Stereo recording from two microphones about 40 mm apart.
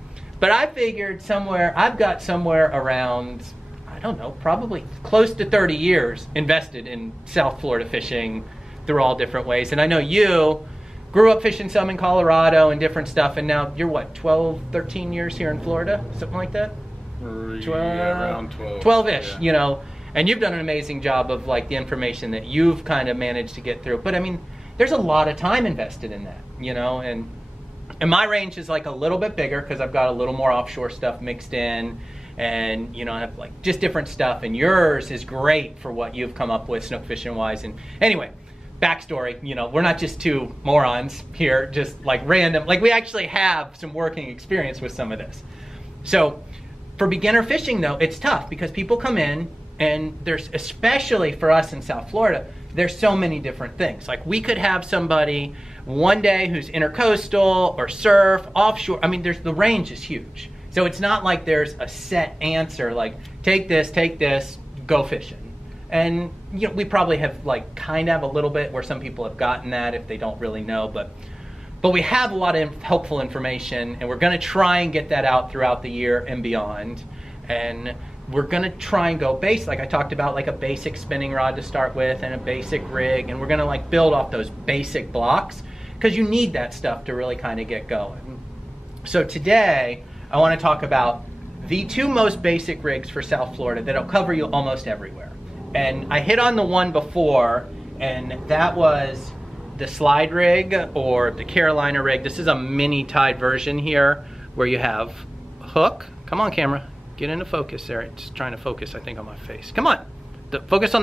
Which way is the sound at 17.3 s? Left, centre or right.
Centre.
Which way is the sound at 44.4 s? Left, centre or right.
Centre.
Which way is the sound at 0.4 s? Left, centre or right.
Centre.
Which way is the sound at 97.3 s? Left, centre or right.
Centre.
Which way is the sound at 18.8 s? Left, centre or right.
Centre.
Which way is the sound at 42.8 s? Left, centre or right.
Right.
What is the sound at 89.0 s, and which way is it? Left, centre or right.
Speech, right.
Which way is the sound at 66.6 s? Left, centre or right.
Centre.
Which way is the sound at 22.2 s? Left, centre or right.
Centre.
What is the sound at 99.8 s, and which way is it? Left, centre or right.
Speech, centre.